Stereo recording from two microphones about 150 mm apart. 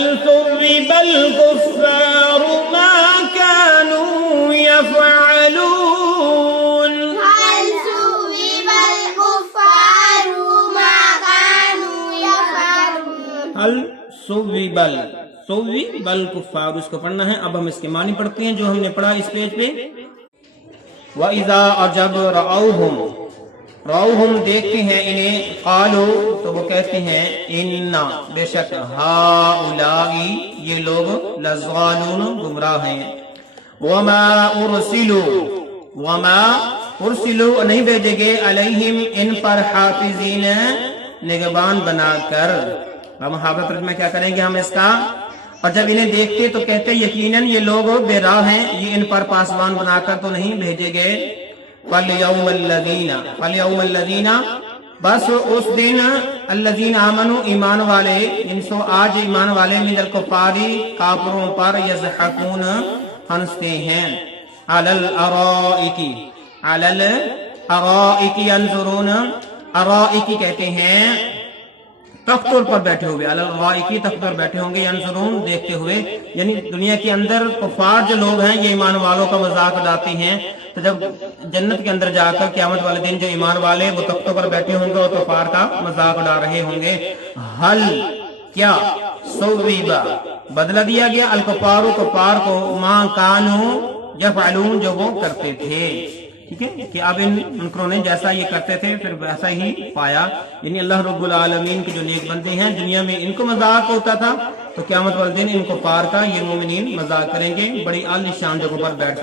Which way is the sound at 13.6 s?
35° left (ahead or behind).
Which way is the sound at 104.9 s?
30° left (ahead or behind).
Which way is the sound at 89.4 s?
30° left (ahead or behind).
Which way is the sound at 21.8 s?
30° left (ahead or behind).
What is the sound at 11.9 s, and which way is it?
Child singing, 25° right (ahead or behind).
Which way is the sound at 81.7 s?
25° left (ahead or behind).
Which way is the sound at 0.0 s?
35° left (ahead or behind).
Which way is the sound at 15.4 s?
40° left (ahead or behind).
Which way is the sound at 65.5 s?
30° left (ahead or behind).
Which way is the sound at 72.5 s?
35° left (ahead or behind).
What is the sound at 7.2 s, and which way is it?
Child singing, 25° right (ahead or behind).